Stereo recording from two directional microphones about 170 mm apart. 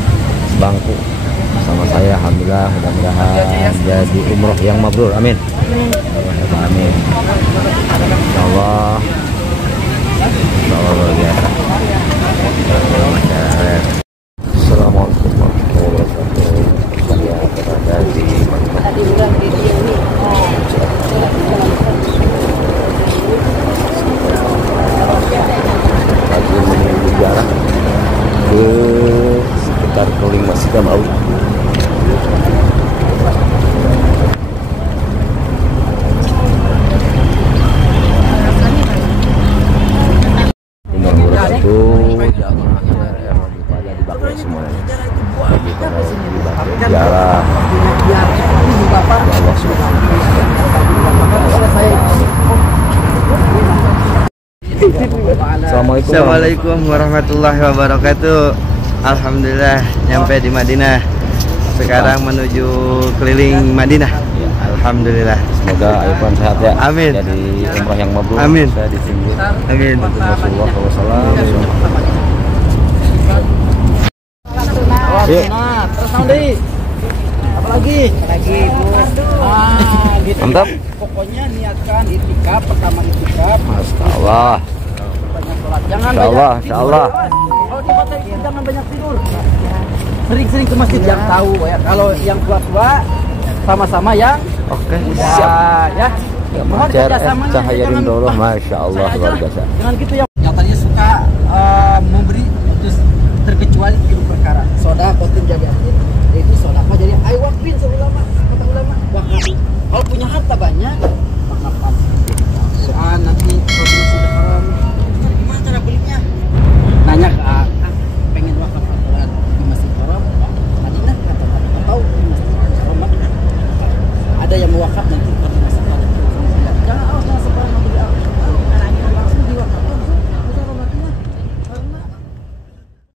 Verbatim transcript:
bangku sama saya. Alhamdulillah, mudah-mudahan jadi umroh yang mabrur. Amin. Amin. Insyaallah. Insyaallah luar biasa. Assalamualaikum warahmatullahi wabarakatuh. Saya berada di lagi menuju jarak ke sekitar Kruling Masjid Nabawi. Assalamualaikum warahmatullahi wabarakatuh. Alhamdulillah nyampe di Madinah. Sekarang menuju keliling Madinah. Alhamdulillah. Semoga Ayuban sehat ya. Amin. Jadi umrah yang mabrur. Amin. Saya disinggung. Amin. Rasulullah shallallahu alaihi wasallam. Terus nanti apa lagi? Lagi Bu. Ah, gitu. Mantap. Pokoknya niatkan itikaf, pertama itikaf. Masyaallah. Jangan insyaallah, insyaallah. Kalau di kota itu jangan banyak tidur. Sering-sering ke masjid yang tahu ya. Kalau yang tua-tua sama-sama yang oke. Siap ya. Ya, Cahaya Rindolo, masya Allah luar biasa. Dengan gitu ya. Nyatanya suka uh, memberi terus terkecuali hidup perkara. Soda kotin jadi akhir. Itu soda apa jadi Aywan bin ulama kata ulama. Wakaf. Kalau punya harta banyak, wakafan. Soal nanti kalau sudah haram. Gimana cara belinya? Nanya ke A, pengen wakaf aturan di Masjid Haram, Madinah kata tak tahu di Masjid Haram Madinah. Ada yang mewakaf nanti di Masjid Haram. Jangan awas jangan sebarang mau beli langsung diwakaf.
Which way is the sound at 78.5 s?
50° right (ahead or behind).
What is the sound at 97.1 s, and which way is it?
Speech, 10° right (ahead or behind).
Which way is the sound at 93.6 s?
10° left (ahead or behind).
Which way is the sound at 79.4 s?
30° right (ahead or behind).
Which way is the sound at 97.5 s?
25° right (ahead or behind).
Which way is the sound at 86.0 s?
10° right (ahead or behind).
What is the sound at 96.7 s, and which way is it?
Speech, 20° right (ahead or behind).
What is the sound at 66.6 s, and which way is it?
Speech, centre (ahead or behind).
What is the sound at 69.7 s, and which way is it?
Speech, 55° right (ahead or behind).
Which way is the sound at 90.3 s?
15° left (ahead or behind).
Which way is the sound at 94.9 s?
5° right (ahead or behind).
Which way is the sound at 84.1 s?
5° right (ahead or behind).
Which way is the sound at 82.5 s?
40° right (ahead or behind).